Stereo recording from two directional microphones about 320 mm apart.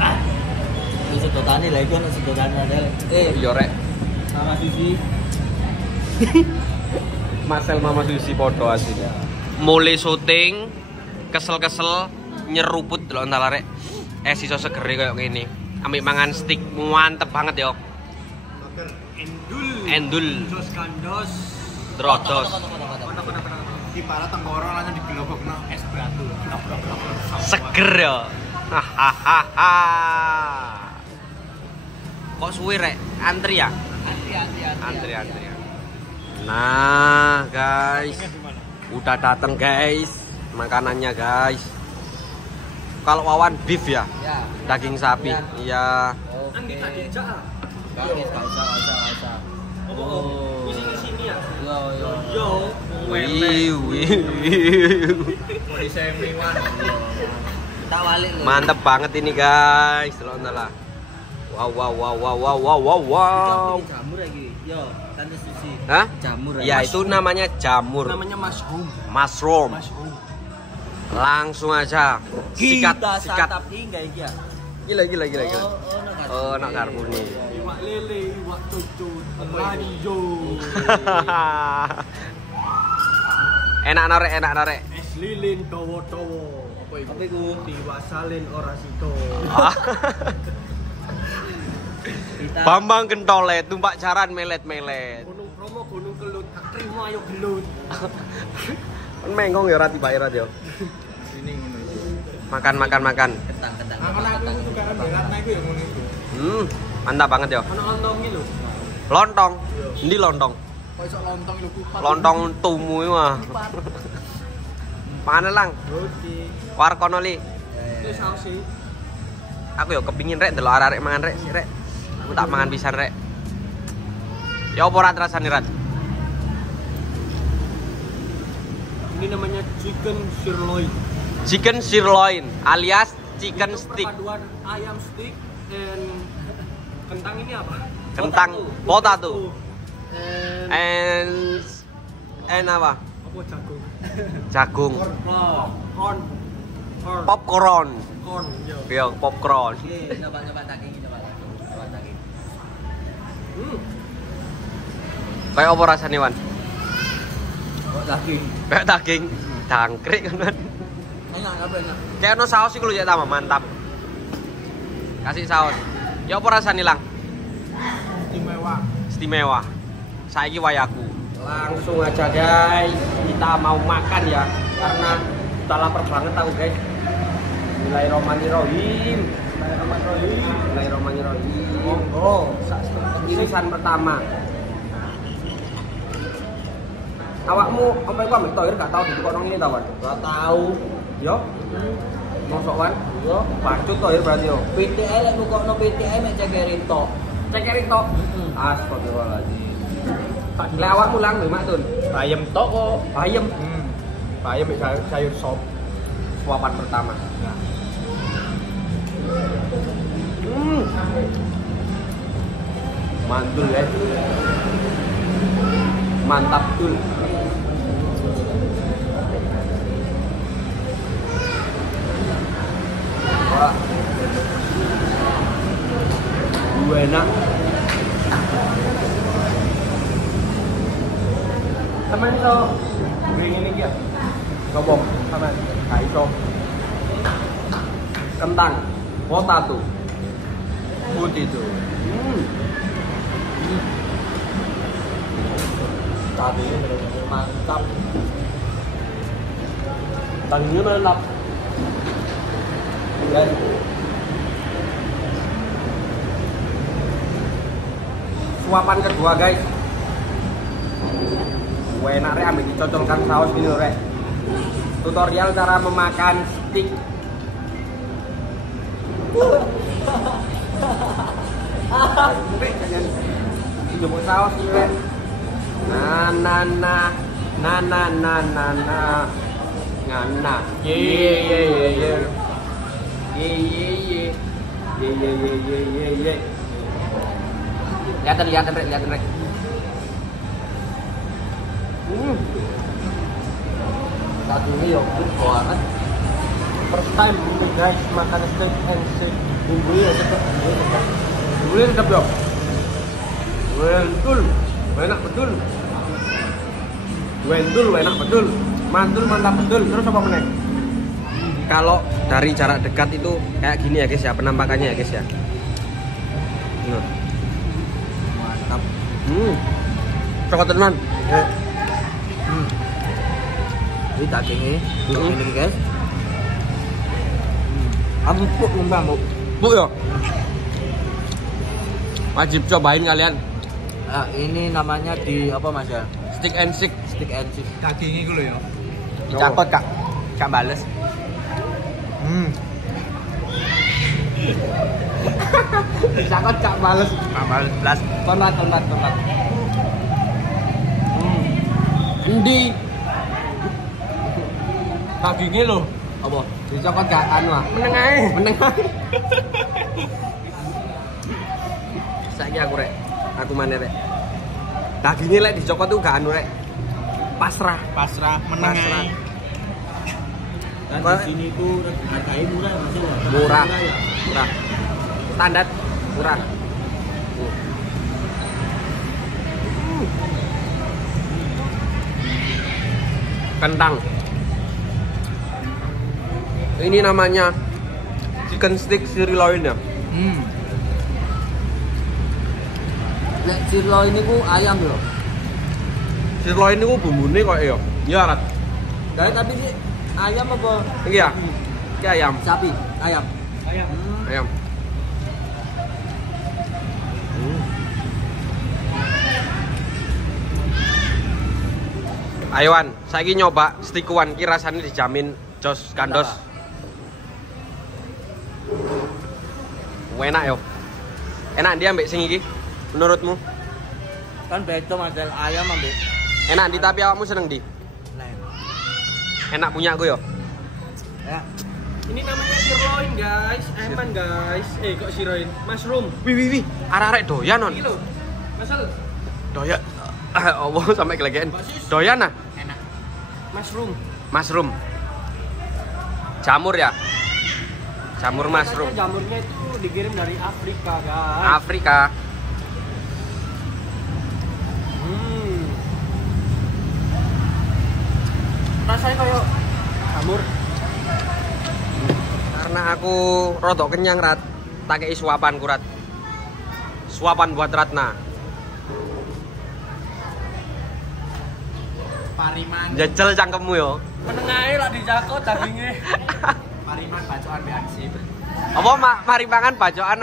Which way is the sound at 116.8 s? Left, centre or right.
Centre.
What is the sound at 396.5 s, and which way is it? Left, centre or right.
Speech, centre.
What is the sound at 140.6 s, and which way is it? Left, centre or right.
A man's voice, centre.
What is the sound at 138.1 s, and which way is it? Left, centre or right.
A man's voice, centre.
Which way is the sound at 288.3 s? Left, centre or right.
Centre.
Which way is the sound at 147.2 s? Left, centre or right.
Centre.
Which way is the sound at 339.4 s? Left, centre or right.
Centre.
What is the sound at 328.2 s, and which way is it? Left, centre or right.
Speech, centre.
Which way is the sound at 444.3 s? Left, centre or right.
Centre.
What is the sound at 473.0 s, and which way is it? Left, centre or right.
Speech, centre.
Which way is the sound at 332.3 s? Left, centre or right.
Centre.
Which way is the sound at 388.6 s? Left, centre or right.
Centre.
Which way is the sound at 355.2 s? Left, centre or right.
Centre.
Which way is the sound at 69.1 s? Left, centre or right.
Centre.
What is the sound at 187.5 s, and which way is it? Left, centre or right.
A man's voice, centre.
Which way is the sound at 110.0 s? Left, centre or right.
Centre.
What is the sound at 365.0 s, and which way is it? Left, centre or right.
Speech, centre.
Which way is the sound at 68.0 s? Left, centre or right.
Centre.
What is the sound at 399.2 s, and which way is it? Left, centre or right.
Speech, centre.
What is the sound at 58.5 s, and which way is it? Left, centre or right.
Speech, centre.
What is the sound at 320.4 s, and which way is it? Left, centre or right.
A man's voice, centre.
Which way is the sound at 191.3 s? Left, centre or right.
Centre.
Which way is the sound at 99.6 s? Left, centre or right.
Centre.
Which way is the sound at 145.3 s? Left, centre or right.
Right.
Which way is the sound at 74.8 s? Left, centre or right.
Centre.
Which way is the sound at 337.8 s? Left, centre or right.
Right.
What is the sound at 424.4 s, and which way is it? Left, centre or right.
Speech, centre.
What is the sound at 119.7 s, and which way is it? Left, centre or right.
A man's voice, centre.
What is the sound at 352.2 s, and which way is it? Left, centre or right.
A man's voice, centre.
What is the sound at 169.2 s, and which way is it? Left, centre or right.
Speech, centre.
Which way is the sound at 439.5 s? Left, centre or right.
Centre.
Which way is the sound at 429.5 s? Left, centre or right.
Centre.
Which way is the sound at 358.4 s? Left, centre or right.
Centre.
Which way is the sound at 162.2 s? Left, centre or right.
Centre.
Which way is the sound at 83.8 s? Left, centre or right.
Centre.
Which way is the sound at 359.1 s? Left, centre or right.
Right.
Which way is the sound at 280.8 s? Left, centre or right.
Centre.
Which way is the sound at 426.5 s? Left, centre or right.
Centre.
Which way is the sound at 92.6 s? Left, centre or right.
Centre.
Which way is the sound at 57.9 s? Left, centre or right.
Right.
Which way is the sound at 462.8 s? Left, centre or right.
Centre.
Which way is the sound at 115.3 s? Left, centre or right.
Centre.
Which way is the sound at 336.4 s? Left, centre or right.
Centre.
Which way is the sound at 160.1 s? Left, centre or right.
Centre.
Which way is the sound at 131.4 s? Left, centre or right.
Centre.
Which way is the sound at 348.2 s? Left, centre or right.
Centre.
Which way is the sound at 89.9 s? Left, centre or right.
Centre.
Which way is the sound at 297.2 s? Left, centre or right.
Centre.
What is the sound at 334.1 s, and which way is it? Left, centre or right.
Speech, centre.